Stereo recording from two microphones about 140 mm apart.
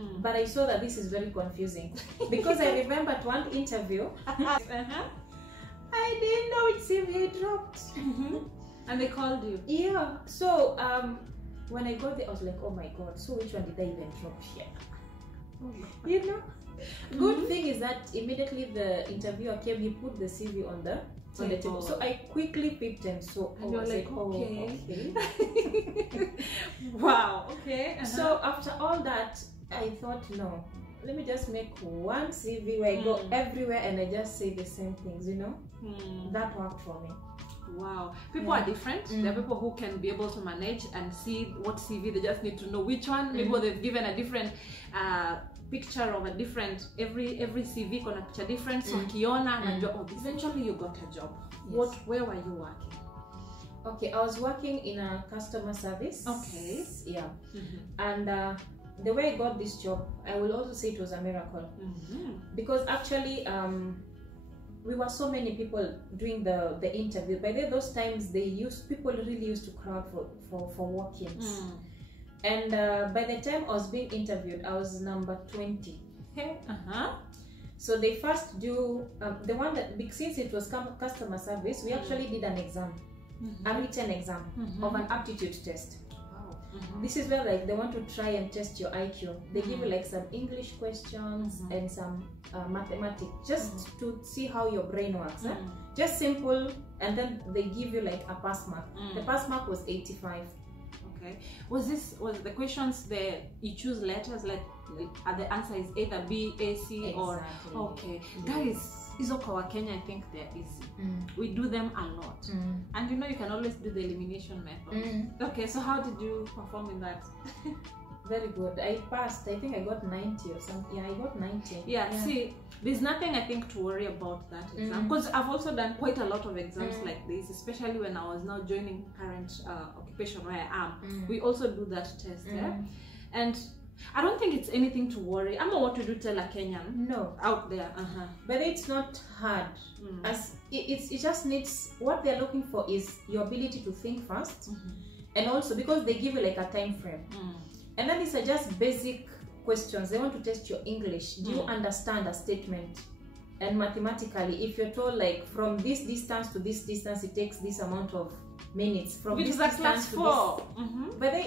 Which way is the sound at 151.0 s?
25° right (ahead or behind).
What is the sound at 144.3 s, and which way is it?
A woman's voice, 20° right (ahead or behind).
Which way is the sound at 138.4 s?
25° right (ahead or behind).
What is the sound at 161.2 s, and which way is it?
A woman's voice, 20° right (ahead or behind).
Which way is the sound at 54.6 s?
25° right (ahead or behind).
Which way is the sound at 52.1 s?
5° left (ahead or behind).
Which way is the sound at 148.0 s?
25° right (ahead or behind).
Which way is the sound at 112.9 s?
5° left (ahead or behind).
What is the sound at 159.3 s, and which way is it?
A woman's voice, 10° left (ahead or behind).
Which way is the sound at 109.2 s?
5° left (ahead or behind).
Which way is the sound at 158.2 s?
25° right (ahead or behind).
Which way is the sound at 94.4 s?
20° right (ahead or behind).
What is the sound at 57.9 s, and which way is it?
A woman's voice, 25° right (ahead or behind).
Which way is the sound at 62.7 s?
25° right (ahead or behind).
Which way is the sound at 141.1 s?
25° right (ahead or behind).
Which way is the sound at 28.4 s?
25° right (ahead or behind).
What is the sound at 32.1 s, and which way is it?
A woman's voice, 20° right (ahead or behind).